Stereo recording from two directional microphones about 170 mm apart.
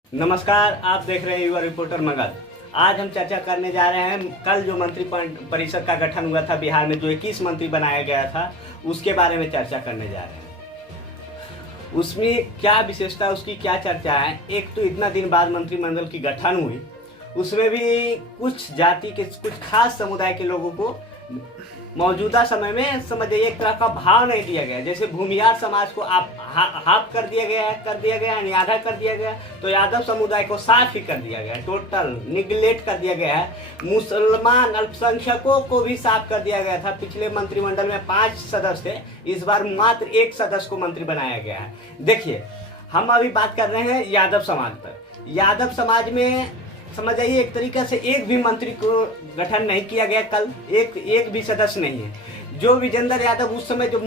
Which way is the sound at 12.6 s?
30° left (ahead or behind).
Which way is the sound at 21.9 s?
35° left (ahead or behind).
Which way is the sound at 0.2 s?
30° left (ahead or behind).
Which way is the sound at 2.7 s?
30° left (ahead or behind).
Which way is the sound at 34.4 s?
30° left (ahead or behind).